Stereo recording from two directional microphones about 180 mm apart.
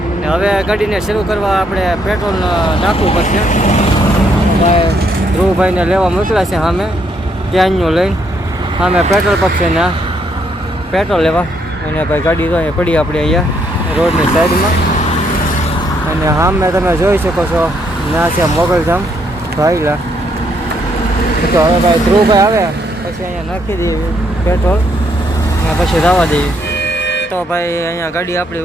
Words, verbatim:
ને હવે ગાડીને શરૂ કરવા આપણે પેટ્રોલ નાખવું પડશે. ભાઈ ધ્રુવભાઈને લેવા મોકલ્યા છે સામે ક્યાંનું લઈને સામે પેટ્રોલ પંપ છે ને પેટ્રોલ લેવા. અને ભાઈ ગાડી તો અહીંયા પડી આપણે અહીંયા રોડની સાઈડમાં. અને સામે તમે જોઈ શકો છો ત્યાં છે મોગલધામ ભાઈલા. તો હવે ભાઈ ધ્રુવભાઈ આવે પછી અહીંયા નાખી દઈએ પેટ્રોલ ને પછી જવા દઈએ. તો ભાઈ અહીંયા ગાડી આપણી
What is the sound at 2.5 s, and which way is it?
Speech, 25° left (ahead or behind).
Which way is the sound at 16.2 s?
15° right (ahead or behind).